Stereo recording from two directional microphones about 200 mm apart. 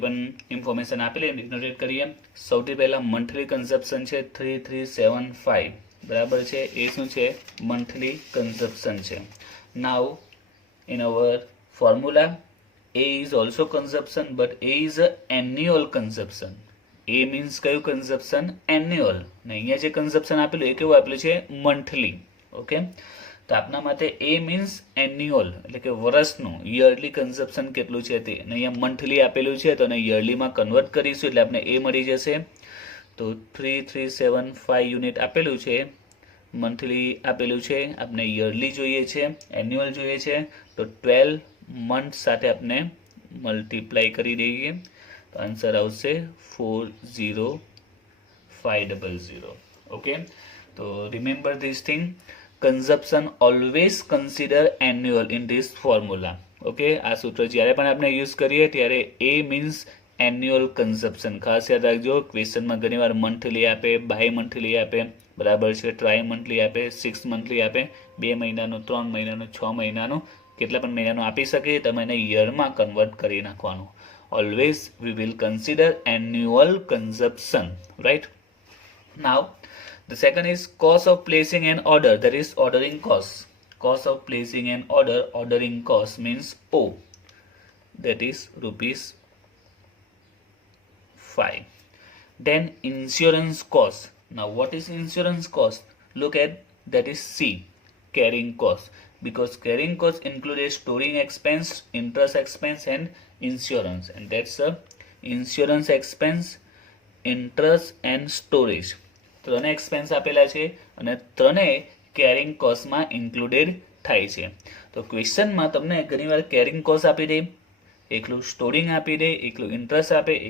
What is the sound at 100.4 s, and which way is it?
Speech, 45° left (ahead or behind).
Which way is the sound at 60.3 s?
45° left (ahead or behind).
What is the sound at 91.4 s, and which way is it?
Speech, 50° left (ahead or behind).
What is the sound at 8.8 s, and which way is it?
Speech, 45° left (ahead or behind).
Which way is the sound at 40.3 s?
50° left (ahead or behind).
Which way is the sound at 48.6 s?
40° left (ahead or behind).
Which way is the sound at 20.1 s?
45° left (ahead or behind).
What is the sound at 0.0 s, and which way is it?
Speech, 40° left (ahead or behind).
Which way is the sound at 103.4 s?
25° left (ahead or behind).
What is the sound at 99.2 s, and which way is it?
Speech, 45° left (ahead or behind).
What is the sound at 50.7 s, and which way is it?
Speech, 40° left (ahead or behind).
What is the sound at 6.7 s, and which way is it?
Speech, 30° left (ahead or behind).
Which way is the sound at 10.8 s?
40° left (ahead or behind).